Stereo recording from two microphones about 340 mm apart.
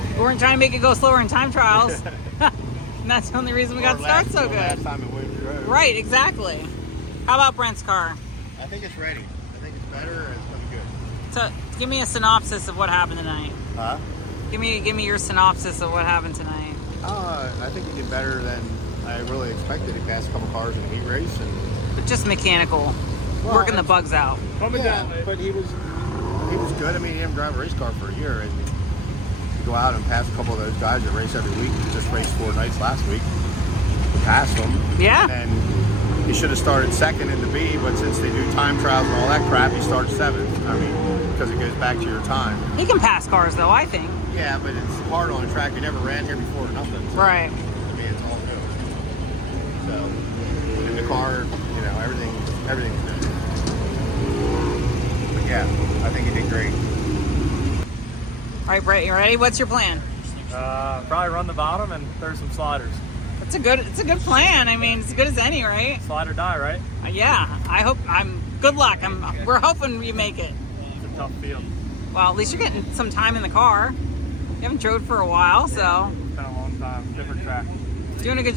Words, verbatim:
We weren't trying to make it go slower in time trials. And that's the only reason we got started so good. Last time it went through. Right, exactly. How about Brent's car? I think it's ready. I think it's better and it's going to be good. So, give me a synopsis of what happened tonight. Huh? Give me, give me your synopsis of what happened tonight. Uh, I think he did better than I really expected. He passed a couple cars in a heat race. And but just mechanical. Well, working the bugs out. Yeah, but he was he was good. I mean, he didn't drive a race car for a year. And to go out and pass a couple of those guys that race every week. He just raced four nights last week. Passed them. Yeah. And he should have started second in the B, but since they do time trials and all that crap, he starts seventh. I mean, because it goes back to your time. He can pass cars, though, I think. Yeah, but it's hard on a track. You never ran here before or nothing. So, right. I mean, it's all new. So, in the car, you know, everything, everything's new. But yeah, I think he did great. All right, Brett, you ready? What's your plan? Uh, probably run the bottom and throw some sliders. It's a good, it's a good plan. I mean, it's as good as any, right? Slide or die, right? Uh, yeah. I hope. I'm. Good luck. I'm. Okay. We're hoping you make it. It's a tough field. Well, at least you're getting some time in the car. You haven't drove for a while, so. It's been a long time. Different track. Doing a good job.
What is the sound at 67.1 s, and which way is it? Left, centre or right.
A woman's voice, left.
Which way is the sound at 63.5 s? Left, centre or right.
Left.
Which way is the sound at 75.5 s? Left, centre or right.
Left.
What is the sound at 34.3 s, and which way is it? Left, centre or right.
Speech, centre.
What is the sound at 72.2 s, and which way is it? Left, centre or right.
A woman's voice, left.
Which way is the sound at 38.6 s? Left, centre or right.
Centre.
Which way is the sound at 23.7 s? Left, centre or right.
Left.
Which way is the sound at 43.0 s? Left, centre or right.
Left.